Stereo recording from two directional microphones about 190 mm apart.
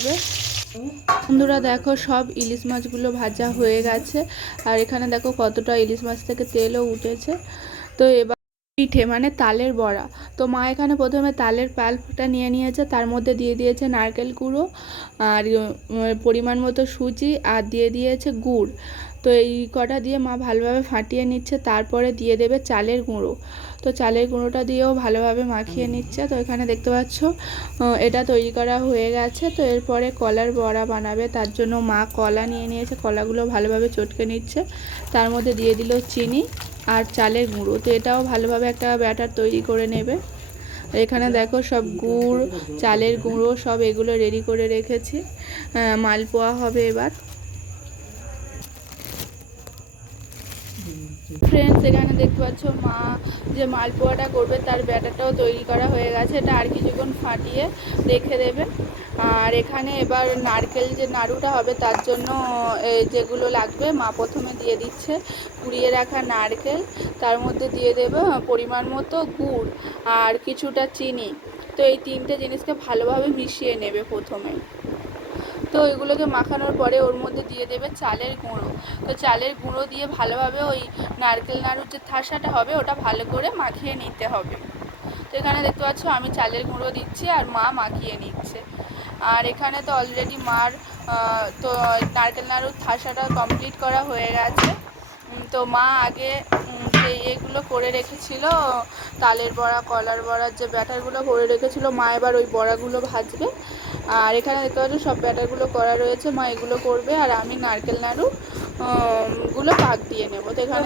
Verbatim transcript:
বন্ধুরা দেখো সব ইলিশ মাছগুলো ভাজা হয়ে গেছে আর এখানে দেখো কতটা ইলিশ মাছ থেকে তেলও উঠেছে। তো এবার পিঠে মানে তালের বড়া। তো মা এখানে প্রথমে তালের পাল্পটা নিয়ে নিয়েছে, তার মধ্যে দিয়ে দিয়েছে নারকেল গুঁড়ো আর পরিমাণ মতো সুজি আর দিয়ে দিয়েছে গুড়। তো এই কটা দিয়ে মা ভালোভাবে ফাটিয়ে নিচ্ছে, তারপরে দিয়ে দেবে চালের গুঁড়ো। তো চালের গুঁড়োটা দিয়েও ভালোভাবে মাখিয়ে নিচ্ছে। তো এখানে দেখতে পাচ্ছ এটা তৈরি করা হয়ে গেছে। তো এরপরে কলার বড়া বানাবে, তার জন্য মা কলা নিয়ে নিয়েছে, কলাগুলো ভালোভাবে চটকে নিচ্ছে, তার মধ্যে দিয়ে দিল চিনি আর চালের গুঁড়ো। তো এটাও ভালোভাবে একটা ব্যাটার তৈরি করে নেবে। এখানে দেখো সব গুড় চালের গুঁড়ো সব এগুলো রেডি করে রেখেছি, মালপোয়া হবে এবার। ফ্রেন্ডস এখানে দেখতে পাচ্ছ মা যে মালপোয়াটা করবে তার ব্যাটারটাও তৈরি করা হয়ে গেছে, এটা আর কিছুক্ষণ ফাটিয়ে রেখে দেবে। আর এখানে এবার নারকেল যে নাড়ুটা হবে তার জন্য যেগুলো লাগবে মা প্রথমে দিয়ে দিচ্ছে কুড়িয়ে রাখা নারকেল, তার মধ্যে দিয়ে দেবে পরিমাণ মতো গুড় আর কিছুটা চিনি। তো এই তিনটে জিনিসকে ভালোভাবে মিশিয়ে নেবে প্রথমে। তো এগুলোকে মাখানোর পরে ওর মধ্যে দিয়ে দেবে চালের গুঁড়ো। তো চালের গুঁড়ো দিয়ে ভালোভাবে ওই নারকেল নাড়ুর যে থাসাটা হবে ওটা ভালো করে মাখিয়ে নিতে হবে। তো এখানে দেখতে পাচ্ছ আমি চালের গুঁড়ো দিচ্ছি আর মা মাখিয়ে নিচ্ছে। আর এখানে তো অলরেডি মার তো নারকেল নাড়ুর থাসাটা কমপ্লিট করা হয়ে গেছে। তো মা আগে সেই এগুলো করে রেখেছিল, তালের বড়া কলার বড়ার যে ব্যাটারগুলো করে রেখেছিল, মা এবার ওই বড়াগুলো ভাজবে। আর এখানে দেখতে পাচ্ছ সব ব্যাটারগুলো করা রয়েছে, মা এগুলো করবে আর আমি নারকেল নাড়ু গুলো পাক দিয়ে নেব। তো এখানে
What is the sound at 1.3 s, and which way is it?
A woman's voice, 35° right (ahead or behind).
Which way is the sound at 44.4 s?
40° right (ahead or behind).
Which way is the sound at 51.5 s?
30° right (ahead or behind).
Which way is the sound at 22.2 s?
35° right (ahead or behind).